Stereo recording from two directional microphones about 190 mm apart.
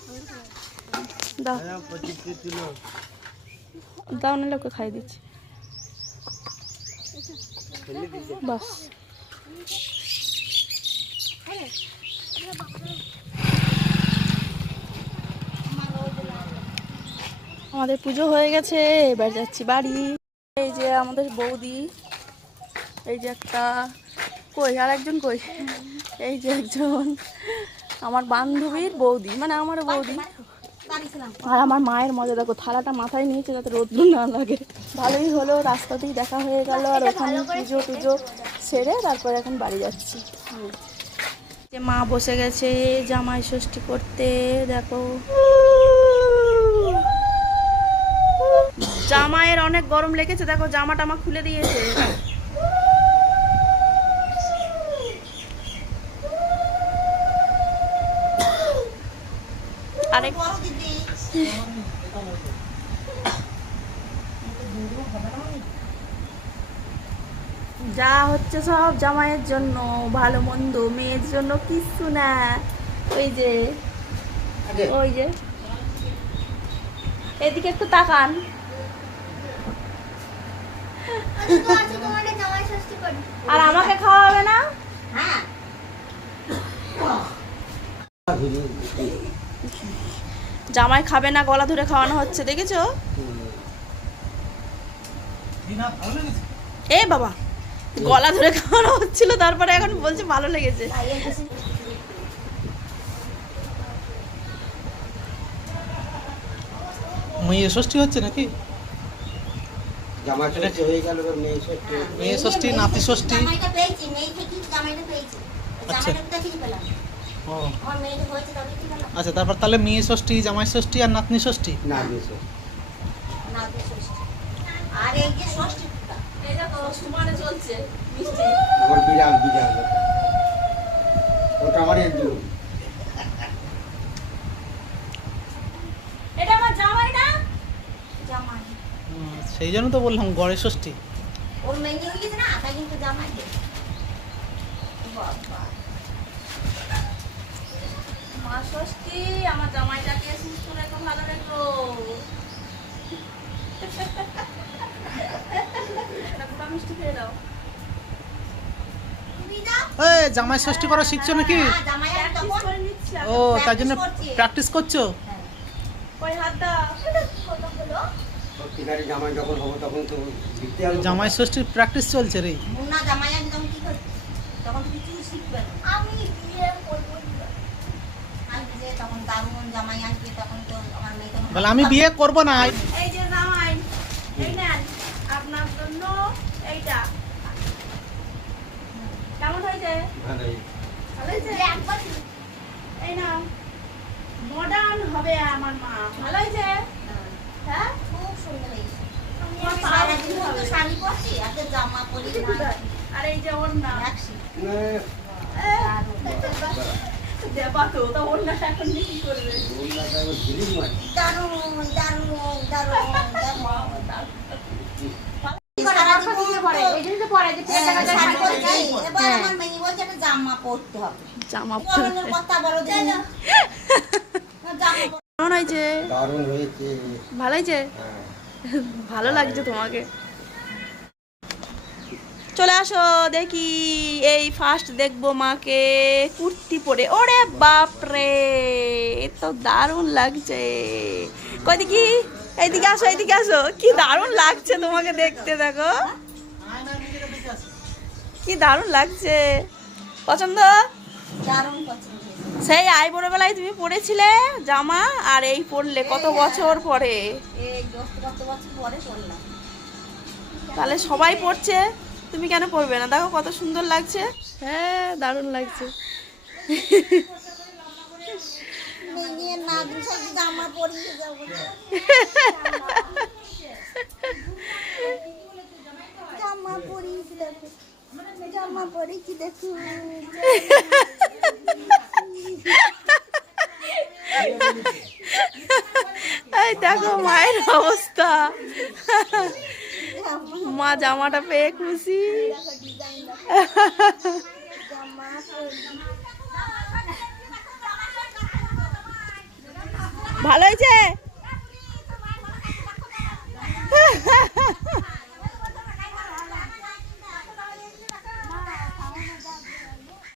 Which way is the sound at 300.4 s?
45° right (ahead or behind).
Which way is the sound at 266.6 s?
Centre (ahead or behind).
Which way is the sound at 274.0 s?
5° right (ahead or behind).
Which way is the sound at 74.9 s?
50° right (ahead or behind).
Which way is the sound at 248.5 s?
10° right (ahead or behind).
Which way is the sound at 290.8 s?
Centre (ahead or behind).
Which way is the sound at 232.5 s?
5° left (ahead or behind).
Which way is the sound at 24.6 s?
5° left (ahead or behind).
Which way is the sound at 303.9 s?
50° right (ahead or behind).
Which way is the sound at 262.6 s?
5° right (ahead or behind).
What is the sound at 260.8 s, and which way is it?
A woman's voice, 5° right (ahead or behind).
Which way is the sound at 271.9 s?
5° right (ahead or behind).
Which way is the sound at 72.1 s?
15° right (ahead or behind).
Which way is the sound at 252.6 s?
Centre (ahead or behind).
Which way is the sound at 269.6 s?
20° right (ahead or behind).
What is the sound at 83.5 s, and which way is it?
A woman's voice, 10° right (ahead or behind).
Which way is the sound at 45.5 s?
5° left (ahead or behind).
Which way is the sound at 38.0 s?
15° right (ahead or behind).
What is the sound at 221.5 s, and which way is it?
A woman's voice, 10° left (ahead or behind).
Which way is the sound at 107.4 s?
5° right (ahead or behind).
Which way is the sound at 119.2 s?
5° right (ahead or behind).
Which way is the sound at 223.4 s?
10° left (ahead or behind).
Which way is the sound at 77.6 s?
Centre (ahead or behind).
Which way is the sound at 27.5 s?
10° right (ahead or behind).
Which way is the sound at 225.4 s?
Centre (ahead or behind).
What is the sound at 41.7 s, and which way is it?
Music, 10° left (ahead or behind).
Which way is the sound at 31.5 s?
20° right (ahead or behind).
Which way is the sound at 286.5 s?
Centre (ahead or behind).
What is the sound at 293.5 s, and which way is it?
Female singing, centre (ahead or behind).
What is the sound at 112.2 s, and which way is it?
A woman's voice, centre (ahead or behind).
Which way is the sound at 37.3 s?
Centre (ahead or behind).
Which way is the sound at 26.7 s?
10° right (ahead or behind).